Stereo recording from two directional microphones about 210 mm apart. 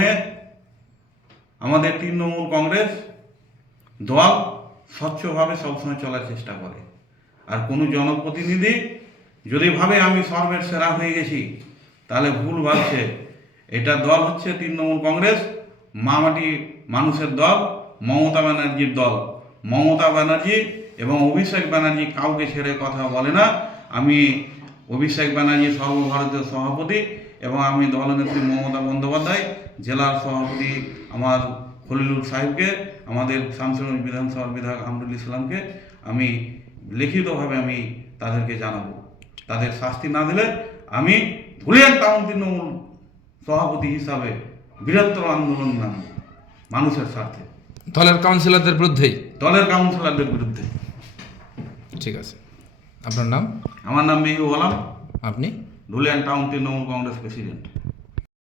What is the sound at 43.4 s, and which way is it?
Speech, 5° left (ahead or behind).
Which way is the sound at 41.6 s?
Centre (ahead or behind).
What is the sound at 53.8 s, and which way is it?
Speech, 5° left (ahead or behind).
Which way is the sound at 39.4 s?
5° left (ahead or behind).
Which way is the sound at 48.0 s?
25° left (ahead or behind).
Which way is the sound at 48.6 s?
35° left (ahead or behind).